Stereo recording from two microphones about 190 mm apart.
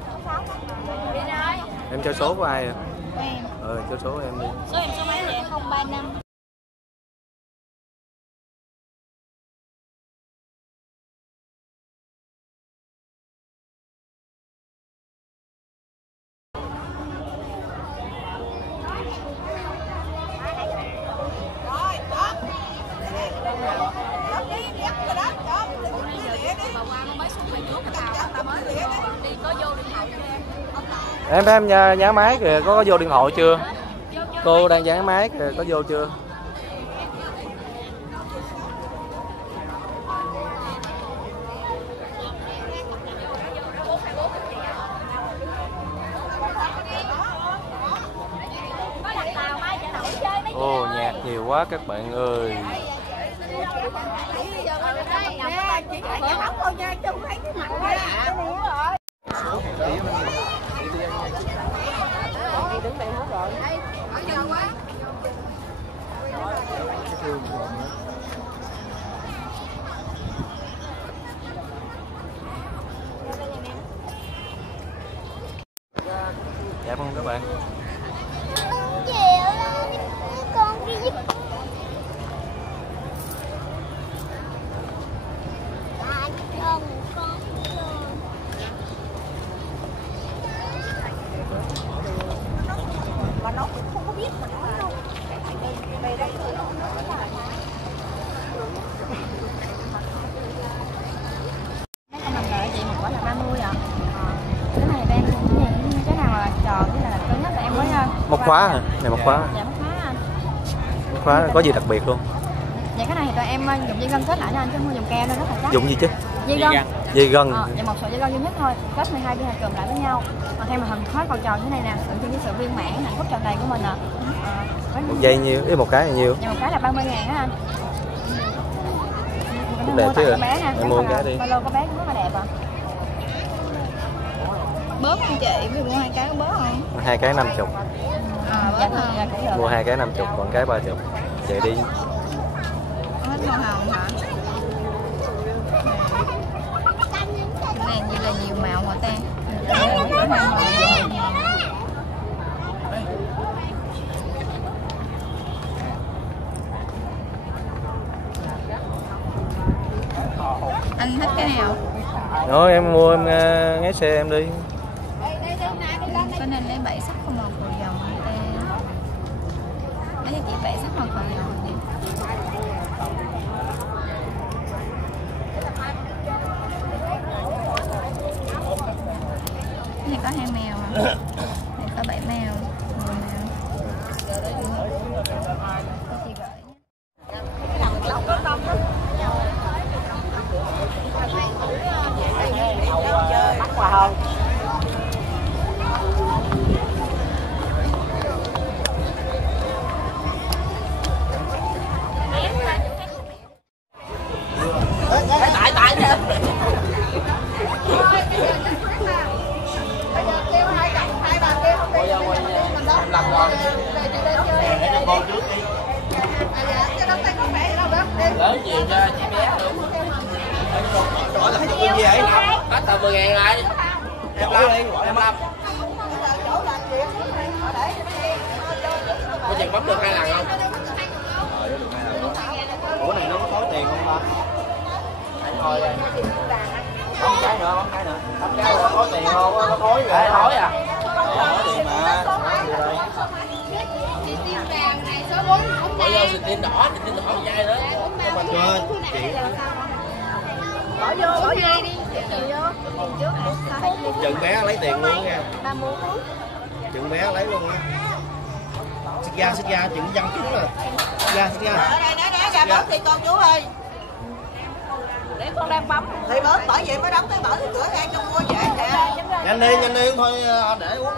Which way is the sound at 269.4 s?
35° left (ahead or behind).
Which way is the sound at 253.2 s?
10° left (ahead or behind).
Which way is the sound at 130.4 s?
5° right (ahead or behind).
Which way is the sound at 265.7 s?
10° left (ahead or behind).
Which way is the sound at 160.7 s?
55° left (ahead or behind).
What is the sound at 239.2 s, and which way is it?
Speech, 20° left (ahead or behind).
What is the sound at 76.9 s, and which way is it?
Vehicle, centre (ahead or behind).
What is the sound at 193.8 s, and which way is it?
Music, 10° right (ahead or behind).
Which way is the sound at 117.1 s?
10° left (ahead or behind).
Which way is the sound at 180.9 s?
15° right (ahead or behind).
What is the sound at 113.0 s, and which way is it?
Speech, centre (ahead or behind).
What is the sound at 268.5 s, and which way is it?
Speech, 5° left (ahead or behind).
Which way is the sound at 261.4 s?
45° left (ahead or behind).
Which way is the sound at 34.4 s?
25° left (ahead or behind).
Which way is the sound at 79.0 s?
20° right (ahead or behind).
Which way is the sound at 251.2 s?
10° right (ahead or behind).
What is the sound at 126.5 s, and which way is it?
Speech, centre (ahead or behind).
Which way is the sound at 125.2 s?
15° left (ahead or behind).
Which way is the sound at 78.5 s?
10° right (ahead or behind).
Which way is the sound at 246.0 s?
45° left (ahead or behind).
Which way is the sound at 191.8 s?
25° right (ahead or behind).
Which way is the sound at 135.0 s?
30° left (ahead or behind).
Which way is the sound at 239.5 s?
5° left (ahead or behind).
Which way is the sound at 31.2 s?
15° right (ahead or behind).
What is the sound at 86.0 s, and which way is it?
Vehicle, 20° left (ahead or behind).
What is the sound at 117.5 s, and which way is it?
Speech, 10° right (ahead or behind).